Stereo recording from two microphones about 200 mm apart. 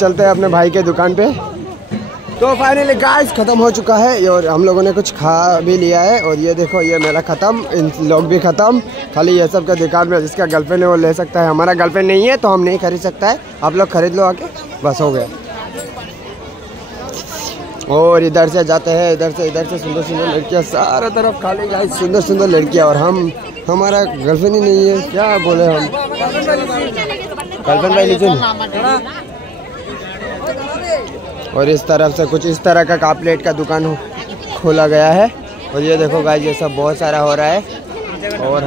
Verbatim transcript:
चलते हैं अपने भाई के दुकान पे। तो फाइनली गाइस खत्म हो चुका है और हम लोगों ने कुछ खा भी लिया है। और ये देखो ये मेरा ख़त्म, इन लोग भी ख़त्म, खाली ये सब का दुकान में जिसका गर्लफ्रेंड है वो ले सकता है। हमारा गर्लफ्रेंड नहीं है तो हम नहीं खरीद सकता है, आप लोग खरीद लो आके, बस हो गया। और इधर से जाते हैं, इधर से इधर से सुंदर सुंदर लड़कियाँ, सारा तरफ खाली गाइस सुंदर सुंदर लड़कियाँ। और हम हमारा गर्लफ्रेंड ही नहीं है, क्या बोले हम। गर्लफ्रेंड भाई लीजिए। और इस तरफ से कुछ इस तरह का कापलेट का दुकान खोला गया है। और ये देखो गाइस ये सब बहुत सारा हो रहा है। और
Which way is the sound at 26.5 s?
60° left (ahead or behind).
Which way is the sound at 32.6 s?
10° right (ahead or behind).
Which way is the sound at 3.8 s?
20° right (ahead or behind).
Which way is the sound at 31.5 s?
30° right (ahead or behind).